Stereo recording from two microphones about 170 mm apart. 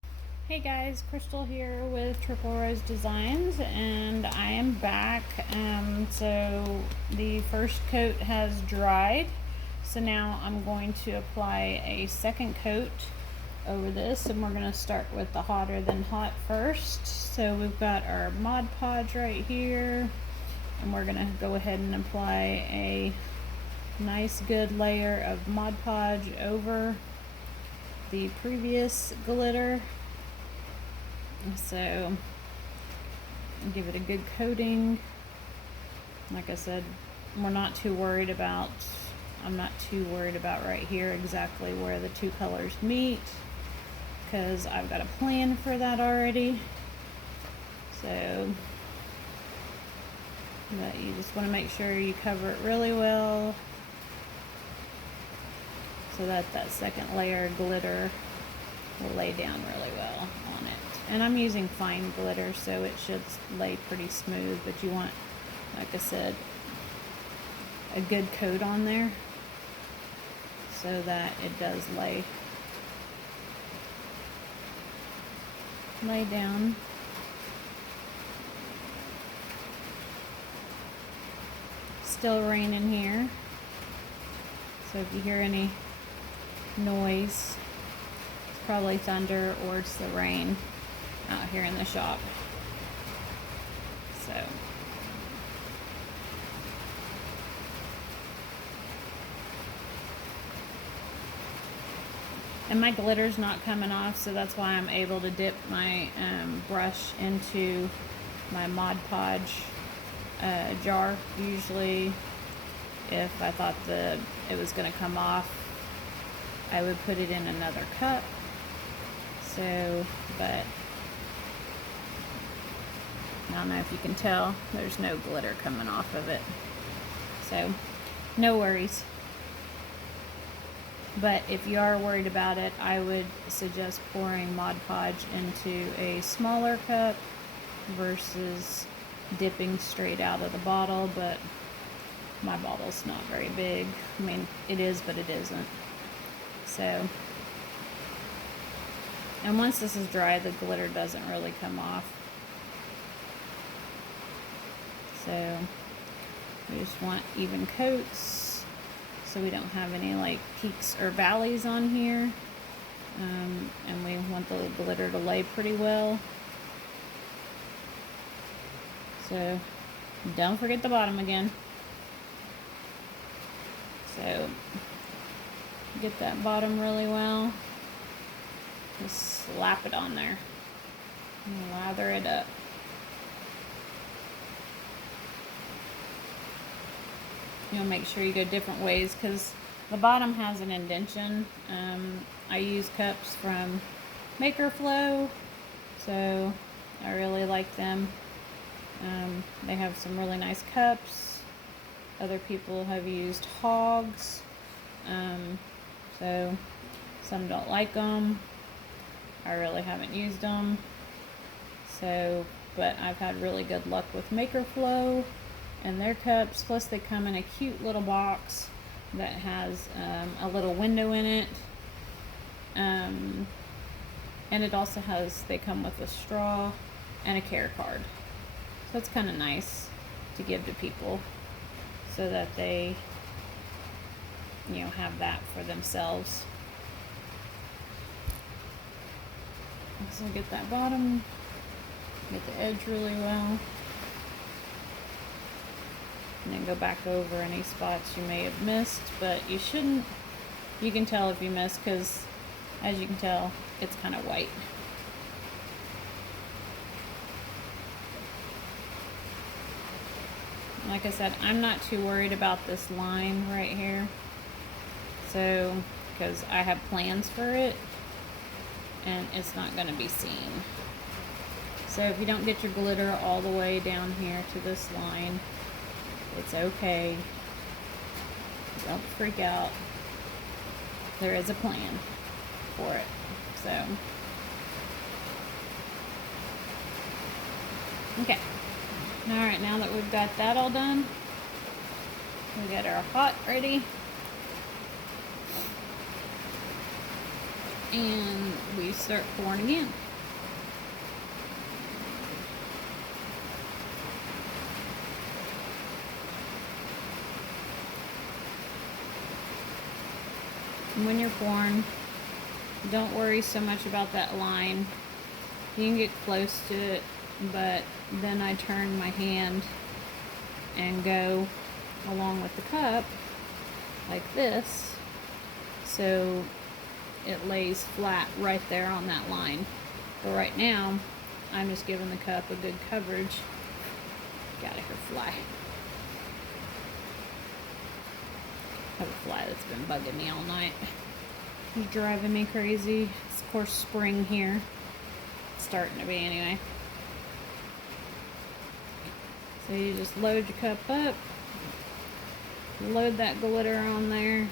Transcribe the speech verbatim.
Hey guys, Crystal here with Triple Rose Designs, and I am back. Um, so the first coat has dried, so now I'm going to apply a second coat over this, and we're going to start with the hotter than hot first. So we've got our Mod Podge right here, and we're going to go ahead and apply a nice good layer of Mod Podge over the previous glitter. So give it a good coating. Like I said, we're not too worried about, I'm not too worried about right here exactly where the two colors meet, because I've got a plan for that already. So, but you just want to make sure you cover it really well so that that second layer of glitter will lay down really well on it. And I'm using fine glitter, so it should lay pretty smooth, but you want, like I said, a good coat on there so that it does lay lay down. Still raining here, so if you hear any noise, it's probably thunder or it's the rain out here in the shop. So and my glitter's not coming off, so that's why I'm able to dip my um, brush into my Mod Podge uh, jar. Usually if I thought the it was going to come off, I would put it in another cup. So but I don't know if you can tell, there's no glitter coming off of it, so no worries. But if you are worried about it, I would suggest pouring Mod Podge into a smaller cup versus dipping straight out of the bottle. But my bottle's not very big. I mean, it is, but it isn't. So, and once this is dry, the glitter doesn't really come off. So we just want even coats so we don't have any like peaks or valleys on here, um, and we want the glitter to lay pretty well. So don't forget the bottom again. So get that bottom really well, just slap it on there. Lather it up. You'll make sure you go different ways because the bottom has an indentation. Um, I use cups from Maker Flow, so I really like them. Um, they have some really nice cups. Other people have used Hogs, um, so some don't like them. I really haven't used them, so but I've had really good luck with Maker Flow and their cups. Plus they come in a cute little box that has um, a little window in it, um, and it also has, they come with a straw and a care card, so it's kind of nice to give to people so that they, you know, have that for themselves. So get that bottom, get the edge really well, and then go back over any spots you may have missed, but you shouldn't. You can tell if you missed because, as you can tell, it's kind of white. Like I said, I'm not too worried about this line right here, so because I have plans for it and it's not going to be seen. So if you don't get your glitter all the way down here to this line, it's okay. Don't freak out. There is a plan for it. So, okay. Alright, now that we've got that all done, we got our hot ready. And we start pouring again. And when you're pouring, don't worry so much about that line. You can get close to it, but then I turn my hand and go along with the cup like this, so it lays flat right there on that line. But right now, I'm just giving the cup a good coverage. Got a fly. I have a fly that's been bugging me all night. It's driving me crazy. It's of course spring here. It's starting to be anyway. So you just load your cup up, load that glitter on there,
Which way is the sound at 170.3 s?
20° left (ahead or behind).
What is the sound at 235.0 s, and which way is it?
Speech, 10° left (ahead or behind).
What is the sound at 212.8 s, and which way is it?
Speech, 20° left (ahead or behind).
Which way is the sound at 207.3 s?
15° left (ahead or behind).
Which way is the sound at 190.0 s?
10° left (ahead or behind).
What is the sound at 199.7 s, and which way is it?
Speech, 15° left (ahead or behind).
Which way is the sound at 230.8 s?
10° left (ahead or behind).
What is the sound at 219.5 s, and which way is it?
Speech, 15° left (ahead or behind).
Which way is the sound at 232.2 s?
10° left (ahead or behind).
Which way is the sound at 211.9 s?
15° left (ahead or behind).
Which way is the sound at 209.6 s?
15° left (ahead or behind).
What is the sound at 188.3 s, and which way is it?
Speech, 20° left (ahead or behind).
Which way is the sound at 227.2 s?
15° right (ahead or behind).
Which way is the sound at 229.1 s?
20° left (ahead or behind).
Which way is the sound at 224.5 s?
20° left (ahead or behind).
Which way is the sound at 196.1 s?
15° left (ahead or behind).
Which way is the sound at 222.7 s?
20° left (ahead or behind).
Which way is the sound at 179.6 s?
15° left (ahead or behind).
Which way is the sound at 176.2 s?
15° left (ahead or behind).